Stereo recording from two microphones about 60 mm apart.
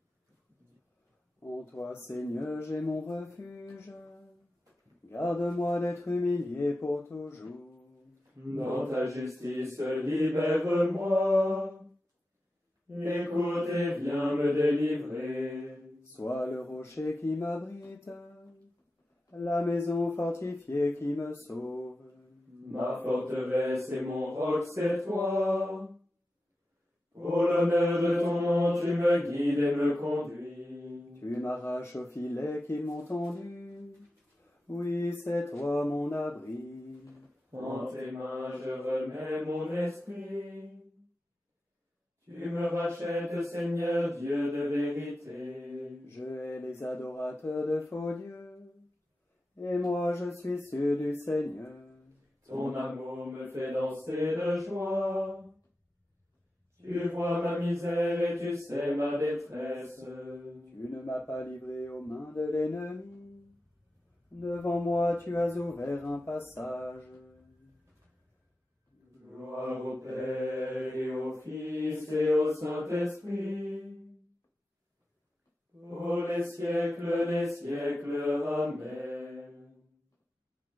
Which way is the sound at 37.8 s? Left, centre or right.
Right.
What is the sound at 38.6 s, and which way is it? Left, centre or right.
Mantra, right.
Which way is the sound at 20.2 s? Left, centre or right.
Left.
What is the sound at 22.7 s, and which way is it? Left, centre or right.
Mantra, right.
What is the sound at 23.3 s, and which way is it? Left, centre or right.
Mantra, right.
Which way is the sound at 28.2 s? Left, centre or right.
Right.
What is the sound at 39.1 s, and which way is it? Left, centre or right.
Mantra, right.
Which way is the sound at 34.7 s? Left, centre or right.
Left.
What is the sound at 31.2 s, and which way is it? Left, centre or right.
Mantra, left.